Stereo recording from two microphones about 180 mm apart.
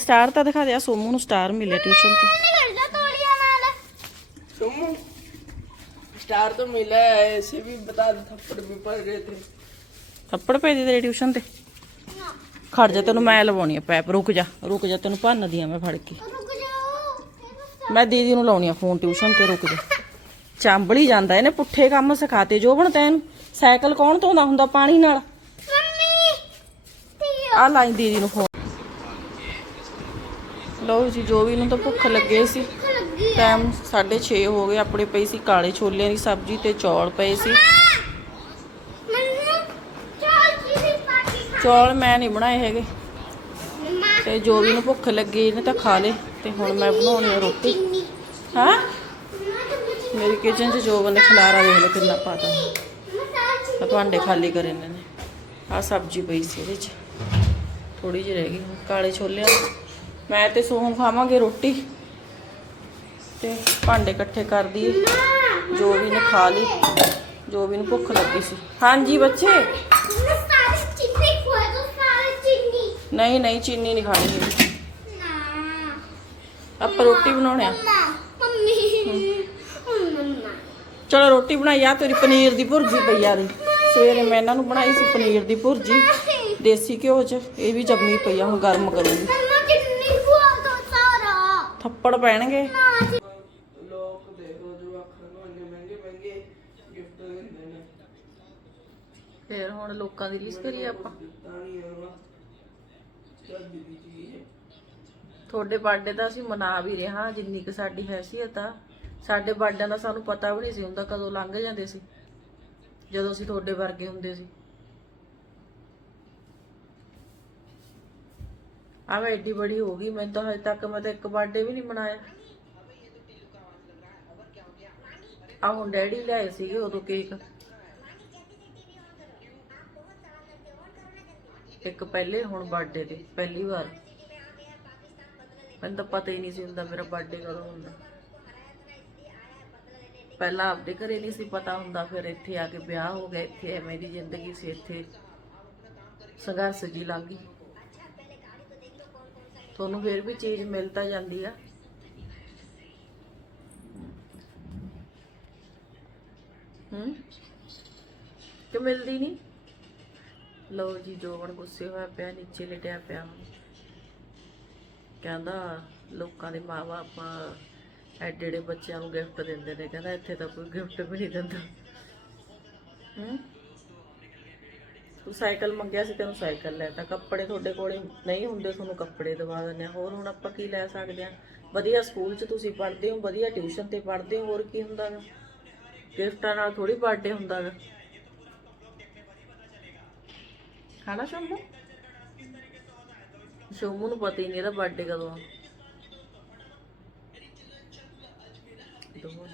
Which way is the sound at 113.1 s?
20° right (ahead or behind).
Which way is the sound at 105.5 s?
15° right (ahead or behind).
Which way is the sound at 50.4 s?
10° right (ahead or behind).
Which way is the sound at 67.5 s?
10° right (ahead or behind).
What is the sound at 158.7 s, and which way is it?
Speech, 10° right (ahead or behind).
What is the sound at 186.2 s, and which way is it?
A man's voice, 10° right (ahead or behind).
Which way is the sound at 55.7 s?
Centre (ahead or behind).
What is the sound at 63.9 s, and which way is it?
A woman's voice, centre (ahead or behind).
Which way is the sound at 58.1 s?
5° left (ahead or behind).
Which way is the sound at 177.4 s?
15° right (ahead or behind).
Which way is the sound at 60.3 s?
15° right (ahead or behind).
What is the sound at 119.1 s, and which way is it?
Speech, 15° right (ahead or behind).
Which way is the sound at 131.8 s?
15° right (ahead or behind).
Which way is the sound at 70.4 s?
60° right (ahead or behind).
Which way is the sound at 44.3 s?
10° right (ahead or behind).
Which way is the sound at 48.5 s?
15° right (ahead or behind).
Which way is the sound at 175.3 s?
15° right (ahead or behind).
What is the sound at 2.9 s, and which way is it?
Children playing, 15° right (ahead or behind).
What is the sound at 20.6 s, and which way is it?
Speech, 15° right (ahead or behind).